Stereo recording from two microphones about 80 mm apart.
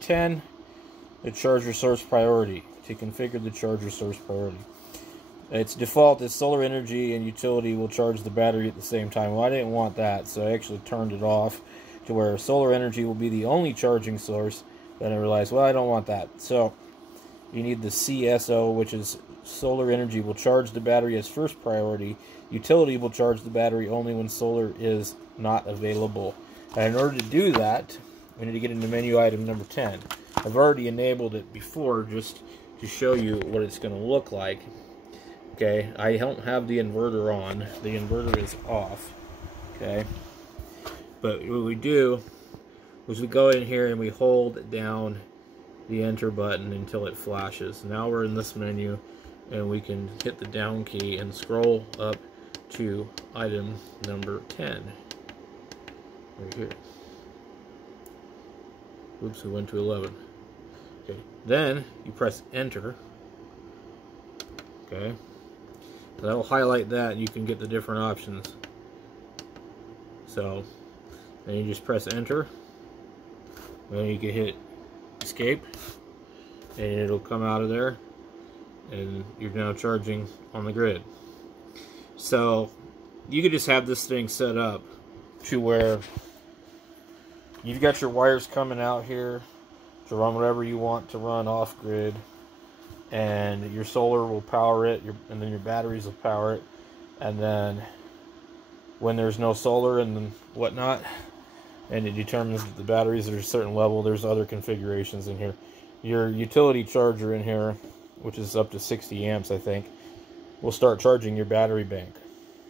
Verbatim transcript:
ten, the charger source priority. To configure the charger source priority. Its default is solar energy and utility will charge the battery at the same time. Well, I didn't want that, so I actually turned it off to where solar energy will be the only charging source. Then I realized, well, I don't want that. So you need the C S O, which is solar energy will charge the battery as first priority. Utility will charge the battery only when solar is not available. And in order to do that, we need to get into menu item number ten. I've already enabled it before just to show you what it's going to look like. Okay, I don't have the inverter on. The inverter is off. Okay, but what we do is we go in here and we hold down the enter button until it flashes. Now we're in this menu and we can hit the down key and scroll up to item number ten. Right here. Oops, we went to eleven. Okay, then you press enter. Okay, so that'll highlight that. You can get the different options. So then you just press enter. Then you can hit escape, and it'll come out of there, and you're now charging on the grid. So you could just have this thing set up to where you've got your wires coming out here to run whatever you want to run off grid, and your solar will power it, your, and then your batteries will power it, and then when there's no solar and whatnot, and it determines that the batteries are at a certain level, there's other configurations in here. Your utility charger in here, which is up to sixty amps I think, will start charging your battery bank.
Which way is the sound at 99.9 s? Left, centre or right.
Centre.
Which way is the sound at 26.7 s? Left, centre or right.
Left.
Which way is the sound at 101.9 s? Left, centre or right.
Centre.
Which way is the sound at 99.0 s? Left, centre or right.
Centre.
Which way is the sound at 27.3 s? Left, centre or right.
Left.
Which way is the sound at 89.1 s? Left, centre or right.
Centre.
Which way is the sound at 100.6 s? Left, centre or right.
Left.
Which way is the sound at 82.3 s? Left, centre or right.
Centre.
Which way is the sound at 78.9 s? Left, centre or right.
Centre.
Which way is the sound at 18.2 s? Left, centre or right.
Left.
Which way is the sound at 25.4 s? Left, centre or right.
Left.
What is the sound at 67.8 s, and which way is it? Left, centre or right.
Speech, centre.